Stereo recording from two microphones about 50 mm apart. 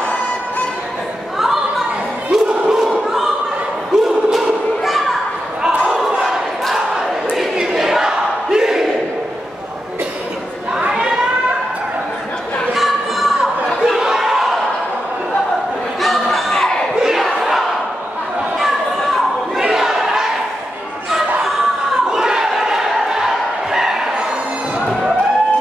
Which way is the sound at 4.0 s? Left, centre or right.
Centre.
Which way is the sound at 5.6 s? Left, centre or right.
Right.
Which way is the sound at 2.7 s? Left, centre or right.
Centre.